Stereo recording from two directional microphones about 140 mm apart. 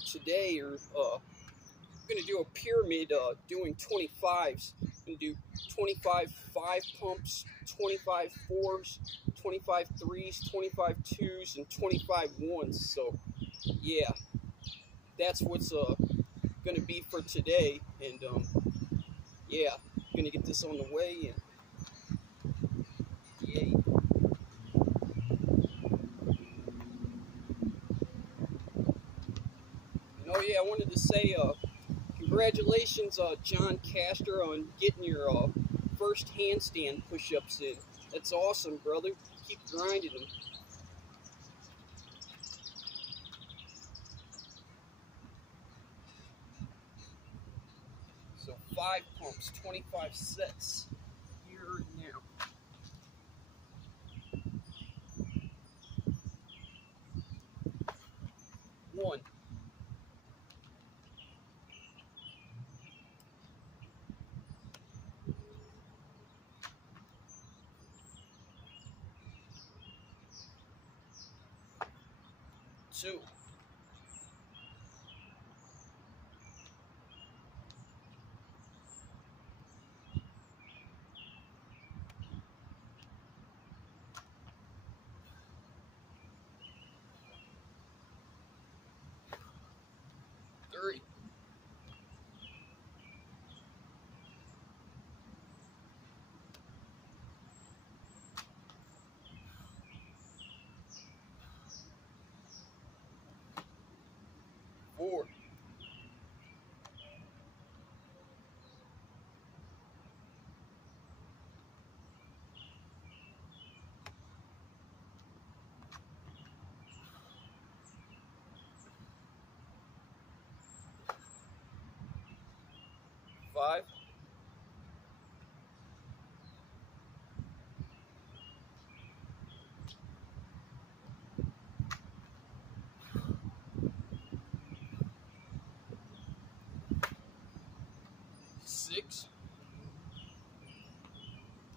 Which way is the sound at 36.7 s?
20° right (ahead or behind).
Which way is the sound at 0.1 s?
20° right (ahead or behind).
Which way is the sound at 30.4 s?
15° right (ahead or behind).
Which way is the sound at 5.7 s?
15° right (ahead or behind).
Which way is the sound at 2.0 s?
15° right (ahead or behind).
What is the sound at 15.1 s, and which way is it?
Speech, 15° right (ahead or behind).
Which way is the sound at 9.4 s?
15° right (ahead or behind).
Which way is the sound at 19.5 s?
15° right (ahead or behind).